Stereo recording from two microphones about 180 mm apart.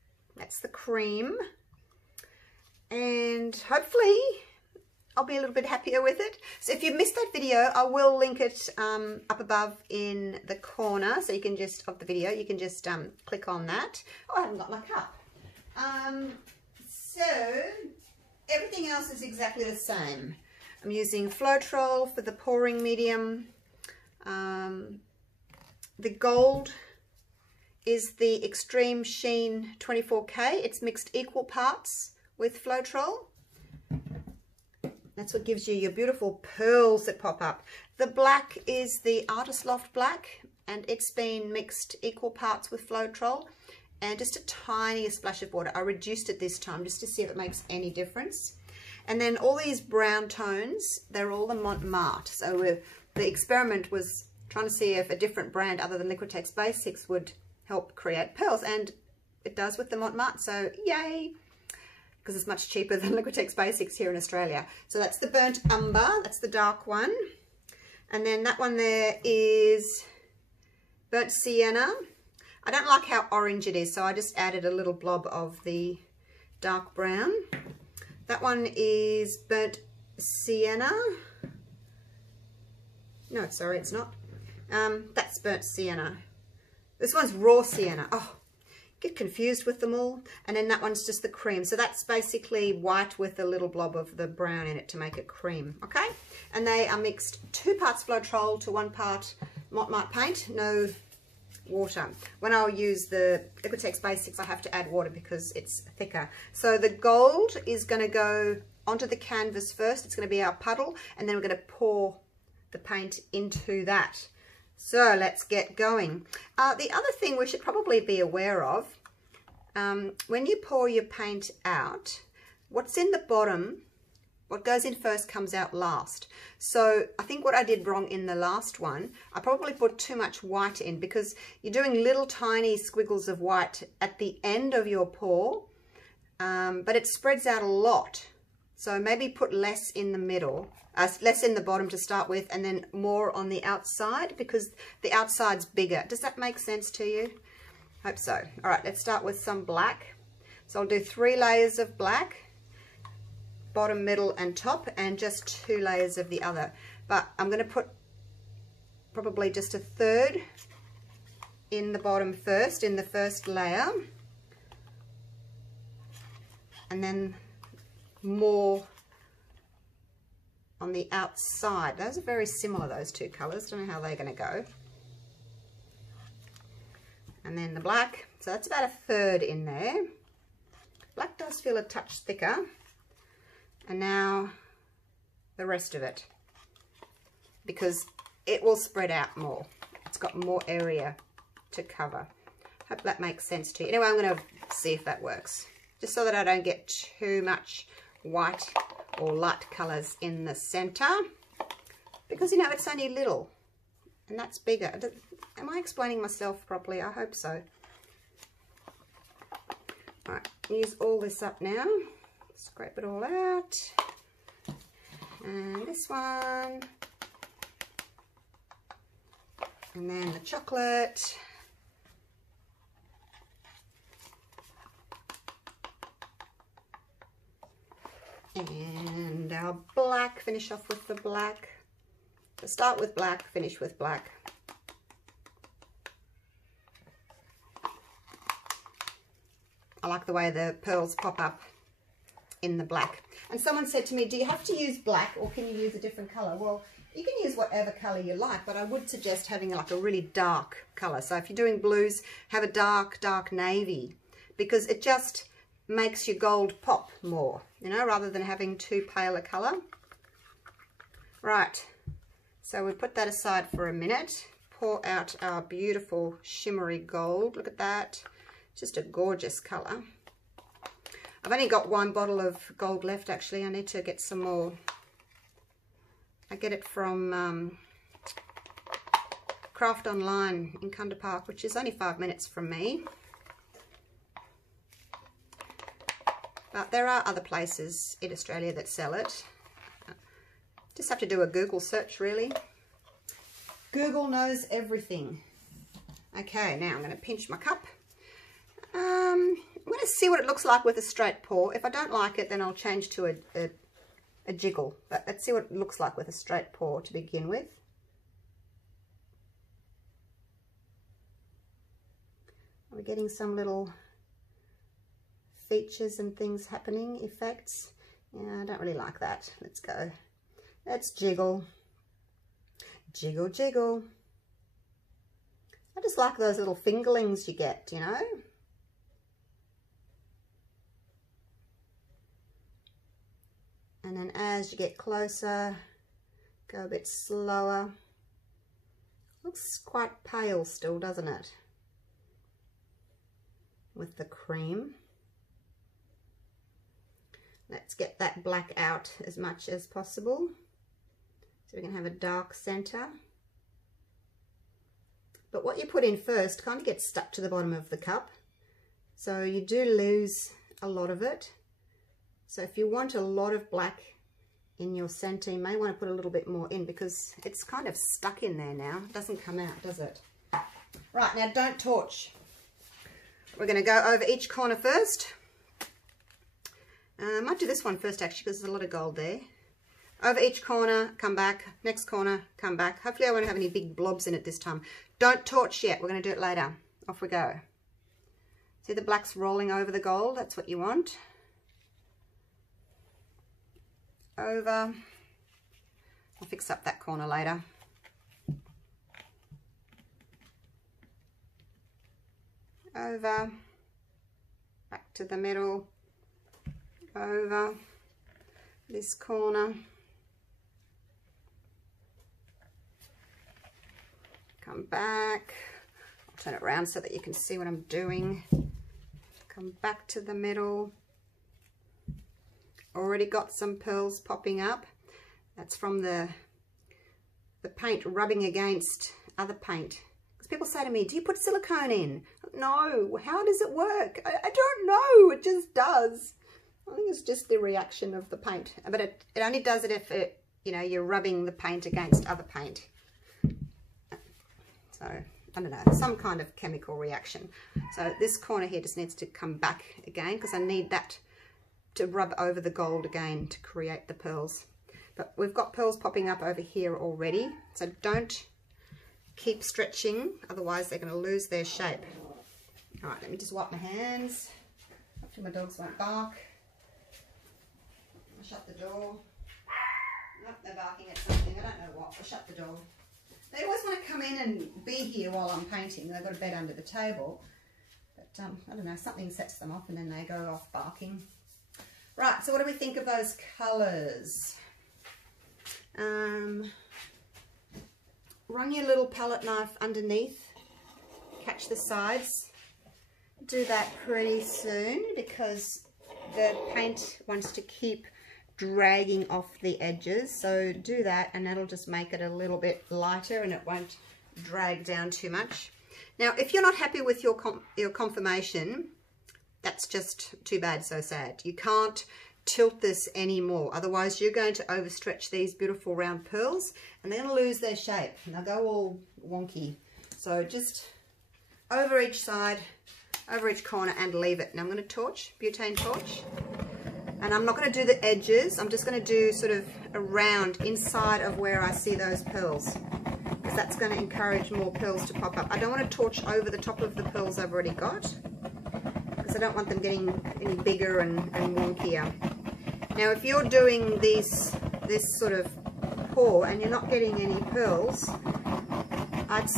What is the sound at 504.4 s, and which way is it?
A woman's voice, 20° left (ahead or behind).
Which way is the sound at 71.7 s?
5° right (ahead or behind).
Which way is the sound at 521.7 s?
10° right (ahead or behind).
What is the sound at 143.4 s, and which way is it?
A woman's voice, centre (ahead or behind).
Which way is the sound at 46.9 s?
25° right (ahead or behind).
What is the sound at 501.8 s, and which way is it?
Speech, 75° left (ahead or behind).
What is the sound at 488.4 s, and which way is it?
A woman's voice, 30° right (ahead or behind).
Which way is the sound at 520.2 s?
25° right (ahead or behind).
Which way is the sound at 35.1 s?
25° right (ahead or behind).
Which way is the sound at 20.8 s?
5° right (ahead or behind).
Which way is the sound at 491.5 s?
20° right (ahead or behind).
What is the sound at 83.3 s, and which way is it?
A woman's voice, 15° right (ahead or behind).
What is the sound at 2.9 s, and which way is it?
Speech, 10° left (ahead or behind).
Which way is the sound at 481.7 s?
50° right (ahead or behind).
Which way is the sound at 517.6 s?
30° right (ahead or behind).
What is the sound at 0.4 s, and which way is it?
Speech, 10° left (ahead or behind).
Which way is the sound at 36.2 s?
5° right (ahead or behind).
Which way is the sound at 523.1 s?
5° left (ahead or behind).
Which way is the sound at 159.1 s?
5° left (ahead or behind).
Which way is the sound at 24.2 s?
Centre (ahead or behind).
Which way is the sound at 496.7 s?
75° left (ahead or behind).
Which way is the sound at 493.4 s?
10° left (ahead or behind).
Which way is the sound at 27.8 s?
Centre (ahead or behind).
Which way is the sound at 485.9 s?
5° right (ahead or behind).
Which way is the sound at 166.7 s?
Centre (ahead or behind).